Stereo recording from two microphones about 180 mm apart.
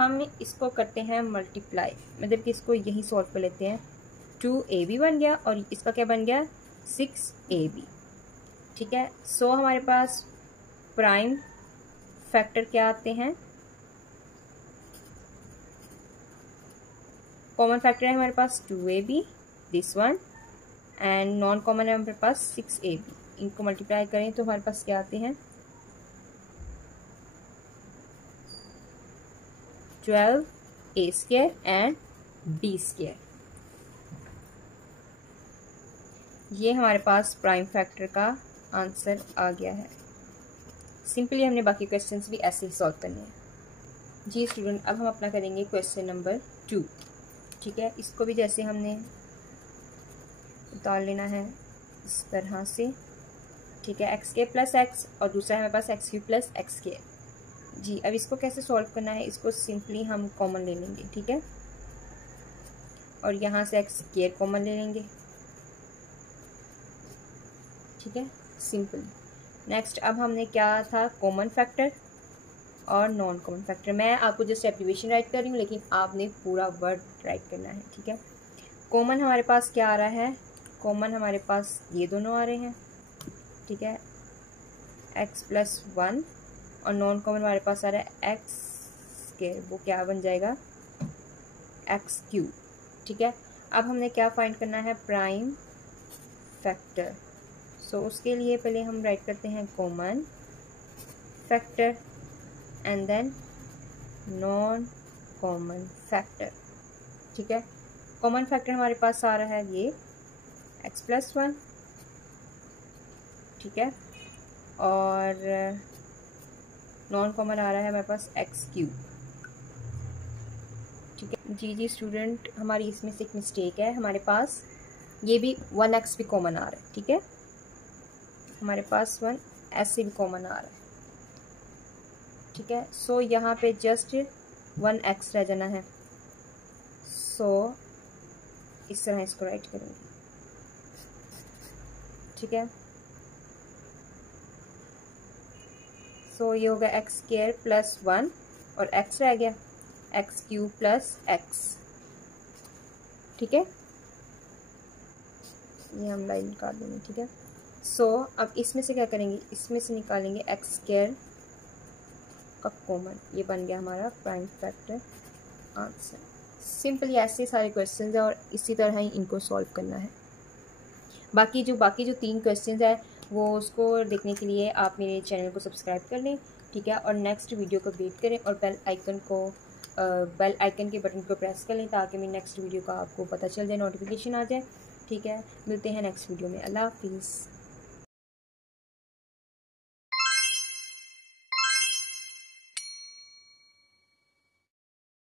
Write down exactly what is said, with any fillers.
हम इसको करते हैं मल्टीप्लाई, मतलब कि इसको यही सॉल्व कर लेते हैं। टू ए बी बन गया और इसका क्या बन गया, सिक्स ए बी। ठीक है, सो हमारे पास प्राइम फैक्टर क्या आते हैं, कॉमन फैक्टर है हमारे पास to A B, this one, and non common है हमारे पास सिक्स ए बी। इनको मल्टीप्लाई करें तो हमारे पास क्या आते हैं, twelve A square and B square. ये हमारे पास प्राइम फैक्टर का आंसर आ गया है। सिंपली हमने बाकी क्वेश्चंस भी ऐसे ही सॉल्व करने हैं। जी स्टूडेंट, अब हम अपना करेंगे क्वेश्चन नंबर टू। ठीक है, इसको भी जैसे हमने उतार लेना है इस तरह से। ठीक है, एक्स के प्लस एक्स और दूसरा हमारे पास एक्स क्यू प्लस एक्स के। जी, अब इसको कैसे सॉल्व करना है, इसको सिंपली हम कॉमन ले लेंगे। ठीक है, और यहाँ से एक्स स्क्वायर कॉमन ले लेंगे। ठीक है, सिंपल। नेक्स्ट अब हमने क्या था, कॉमन फैक्टर और नॉन कॉमन फैक्टर। मैं आपको जस्ट एब्रीविएशन राइट कर रही हूँ, लेकिन आपने पूरा वर्ड राइट करना है। ठीक है, कॉमन हमारे पास क्या आ रहा है, कॉमन हमारे पास ये दोनों आ रहे हैं। ठीक है, एक्स प्लस वन, और नॉन कॉमन हमारे पास आ रहा है एक्स स्क्वायर, वो क्या बन जाएगा, एक्स क्यूब। ठीक है, अब हमने क्या फाइंड करना है, प्राइम फैक्टर। सो so, उसके लिए पहले हम राइट करते हैं common factor and then non common factor. ठीक है, कॉमन फैक्टर हमारे पास आ रहा है ये एक्स प्लस वन। ठीक है, और नॉन कॉमन आ रहा है हमारे पास एक्स क्यूब। ठीक है, जी जी स्टूडेंट, हमारी इसमें से एक मिस्टेक है, हमारे पास ये भी वन एक्स भी कॉमन आ रहा है। ठीक है, हमारे पास वन ऐसे भी कॉमन आ रहा है। ठीक है, सो so, यहाँ पे जस्ट वन एक्स रह जाना है। सो so, इस तरह इसको राइट करेंगे। ठीक है, सो so, ये होगा एक्स स्क्वायर प्लस वन और एक्स रह गया एक्स क्यूब प्लस एक्स। ठीक है, ये हम लाइन निकाल देंगे। ठीक है, सो so, अब इसमें से क्या करेंगे, इसमें से निकालेंगे एक्स स्क्वायर का कॉमन। ये बन गया हमारा प्राइम फैक्टर आंसर। सिंपली ऐसे सारे क्वेश्चंस हैं और इसी तरह ही इनको सॉल्व करना है। बाकी जो बाकी जो तीन क्वेश्चंस हैं वो उसको देखने के लिए आप मेरे चैनल को सब्सक्राइब कर लें। ठीक है, और नेक्स्ट वीडियो को वेट करें और बेल आइकन को बेल आइकन के बटन को प्रेस कर लें ताकि मेरी नेक्स्ट वीडियो का आपको पता चल जाए, नोटिफिकेशन आ जाए। ठीक है, मिलते हैं नेक्स्ट वीडियो में। अल्लाह हाफिज़।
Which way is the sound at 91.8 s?
40° left (ahead or behind).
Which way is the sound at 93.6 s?
40° left (ahead or behind).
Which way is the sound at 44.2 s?
30° left (ahead or behind).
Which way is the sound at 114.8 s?
35° left (ahead or behind).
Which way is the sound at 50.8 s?
45° left (ahead or behind).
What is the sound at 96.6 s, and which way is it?
A woman's voice, 45° left (ahead or behind).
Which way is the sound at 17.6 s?
40° left (ahead or behind).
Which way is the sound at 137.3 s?
35° left (ahead or behind).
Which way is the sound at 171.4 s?
30° left (ahead or behind).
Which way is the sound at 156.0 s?
25° left (ahead or behind).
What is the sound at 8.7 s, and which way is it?
A woman's voice, 40° left (ahead or behind).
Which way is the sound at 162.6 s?
30° left (ahead or behind).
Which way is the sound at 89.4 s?
40° left (ahead or behind).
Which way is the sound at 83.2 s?
40° left (ahead or behind).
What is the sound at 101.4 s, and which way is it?
A woman's voice, 45° left (ahead or behind).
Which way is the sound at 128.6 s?
35° left (ahead or behind).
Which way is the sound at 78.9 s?
45° left (ahead or behind).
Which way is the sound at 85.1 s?
40° left (ahead or behind).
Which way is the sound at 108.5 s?
35° left (ahead or behind).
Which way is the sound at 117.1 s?
40° left (ahead or behind).